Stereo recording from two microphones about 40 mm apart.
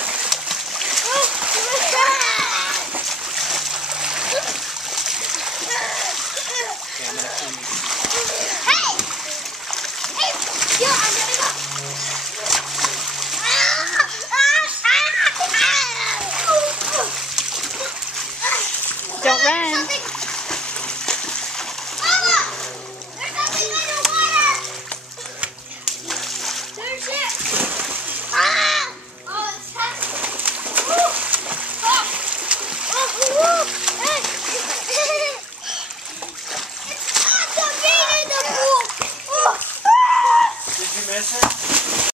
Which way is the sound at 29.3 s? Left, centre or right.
Right.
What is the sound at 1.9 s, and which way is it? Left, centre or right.
Children playing, centre.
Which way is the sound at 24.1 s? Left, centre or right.
Right.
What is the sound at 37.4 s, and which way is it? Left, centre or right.
Children playing, right.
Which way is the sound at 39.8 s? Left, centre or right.
Centre.